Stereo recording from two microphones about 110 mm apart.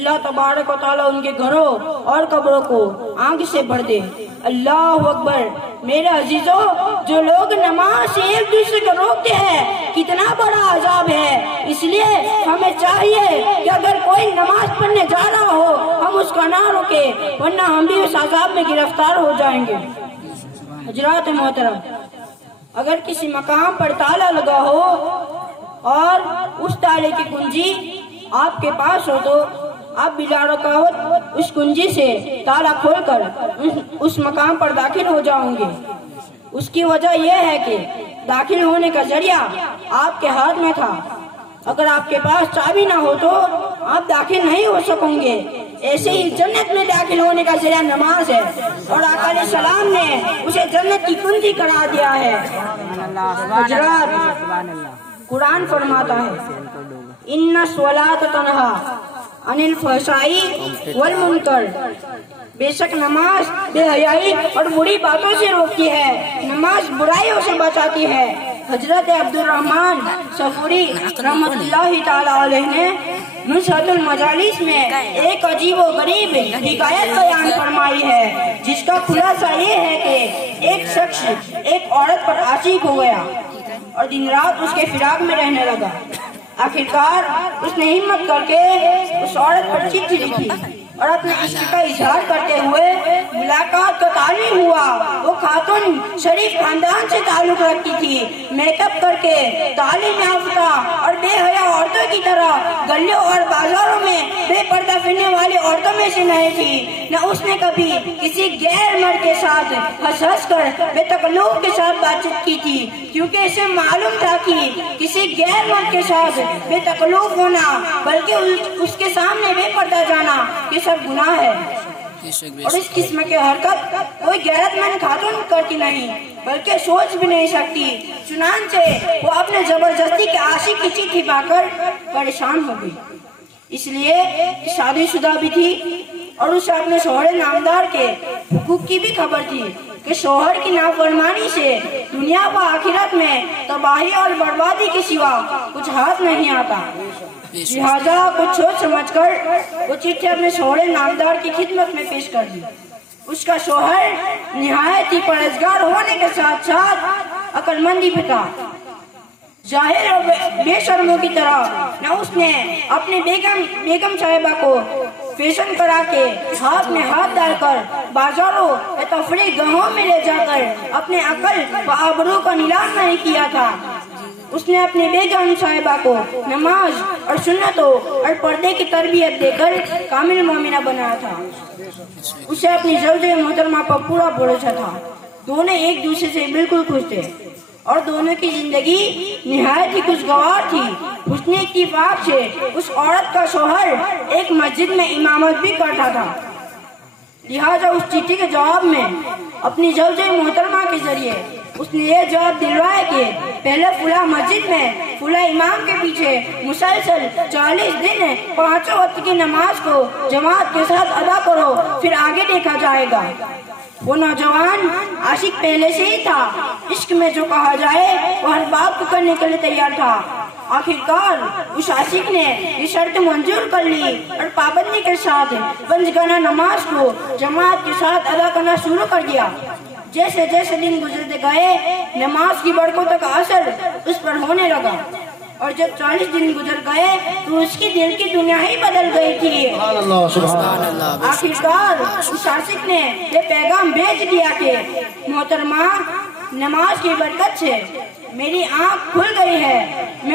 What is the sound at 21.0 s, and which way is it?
A woman's voice, 65° right (ahead or behind).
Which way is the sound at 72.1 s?
20° right (ahead or behind).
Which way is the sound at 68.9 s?
30° right (ahead or behind).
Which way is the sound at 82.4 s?
35° right (ahead or behind).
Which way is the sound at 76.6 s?
25° right (ahead or behind).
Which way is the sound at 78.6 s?
35° right (ahead or behind).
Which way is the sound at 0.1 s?
60° right (ahead or behind).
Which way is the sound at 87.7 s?
35° right (ahead or behind).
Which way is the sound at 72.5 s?
30° right (ahead or behind).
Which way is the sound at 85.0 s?
30° right (ahead or behind).